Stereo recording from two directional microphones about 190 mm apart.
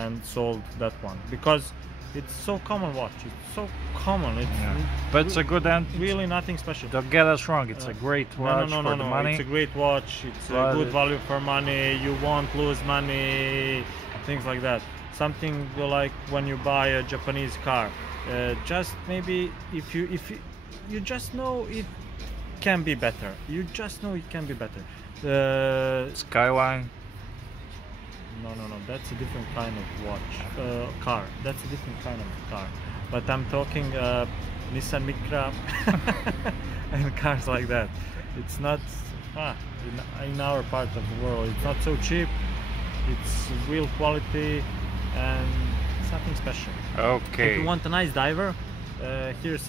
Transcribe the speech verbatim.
and sold that one because it's so common watch. It's so common. It's yeah. But it's a good end. Really nothing special. Don't get us wrong. It's uh, a great watch no, no, no, for no, the no. money. It's a great watch. It's but a good value for money. You won't lose money. Things like that. Something like when you buy a Japanese car. Uh, just maybe if you if you, you just know it can be better. You just know it can be better. Uh, Skyline. No, no, no. That's a different kind of watch. Uh, car. That's a different kind of car. But I'm talking uh, Nissan Micra and cars like that. It's not ah, in, in our part of the world. It's not so cheap. It's real quality and something special. Okay. If you want a nice diver, uh, here's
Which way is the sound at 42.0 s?
5° left (ahead or behind).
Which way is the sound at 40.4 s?
10° left (ahead or behind).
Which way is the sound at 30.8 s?
5° left (ahead or behind).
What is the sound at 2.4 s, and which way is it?
Speech, 5° left (ahead or behind).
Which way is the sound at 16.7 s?
5° left (ahead or behind).